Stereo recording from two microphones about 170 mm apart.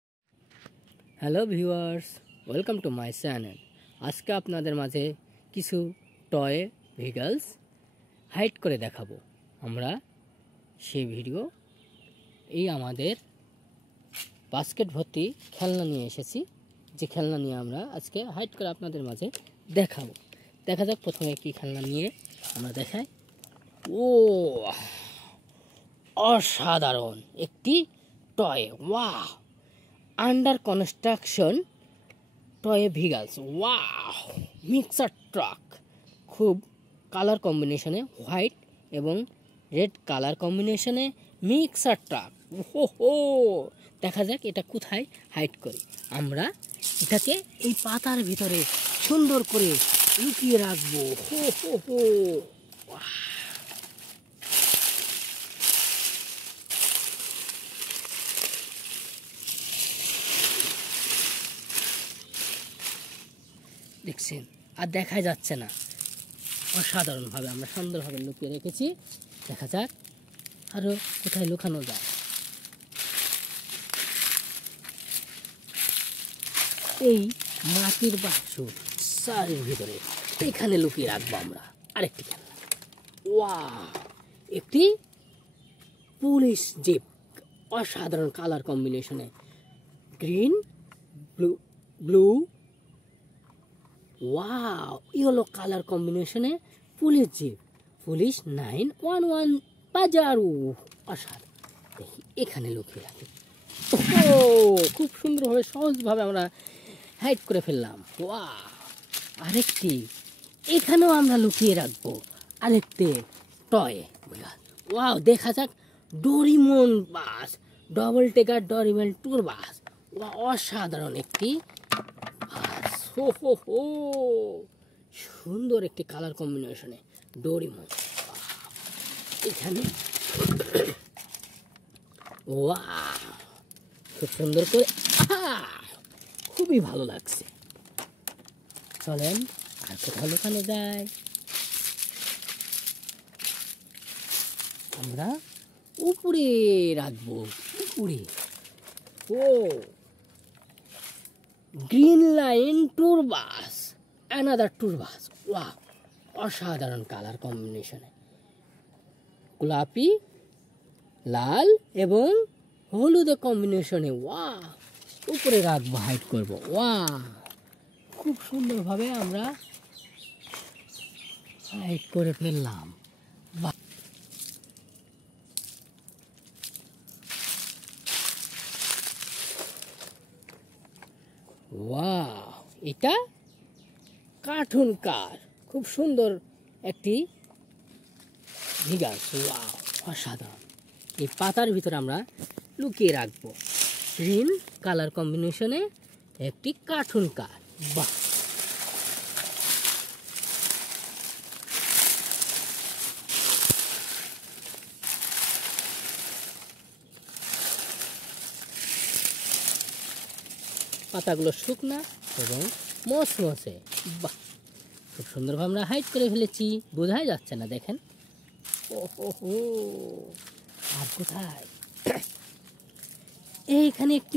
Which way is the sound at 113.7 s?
Centre (ahead or behind).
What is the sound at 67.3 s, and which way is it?
Speech, 10° right (ahead or behind).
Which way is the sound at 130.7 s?
10° right (ahead or behind).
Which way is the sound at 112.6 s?
15° right (ahead or behind).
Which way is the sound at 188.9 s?
Centre (ahead or behind).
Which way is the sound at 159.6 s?
5° left (ahead or behind).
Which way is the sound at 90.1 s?
10° left (ahead or behind).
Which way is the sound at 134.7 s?
10° left (ahead or behind).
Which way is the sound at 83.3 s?
5° right (ahead or behind).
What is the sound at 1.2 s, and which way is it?
Speech, 10° left (ahead or behind).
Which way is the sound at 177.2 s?
Centre (ahead or behind).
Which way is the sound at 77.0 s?
Centre (ahead or behind).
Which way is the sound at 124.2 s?
Centre (ahead or behind).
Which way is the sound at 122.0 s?
5° left (ahead or behind).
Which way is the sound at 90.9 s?
10° left (ahead or behind).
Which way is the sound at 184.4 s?
10° left (ahead or behind).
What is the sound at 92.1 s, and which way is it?
Speech, 10° left (ahead or behind).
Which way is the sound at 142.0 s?
Centre (ahead or behind).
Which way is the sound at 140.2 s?
10° left (ahead or behind).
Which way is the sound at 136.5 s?
15° right (ahead or behind).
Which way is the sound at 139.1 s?
10° left (ahead or behind).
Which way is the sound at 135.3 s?
Centre (ahead or behind).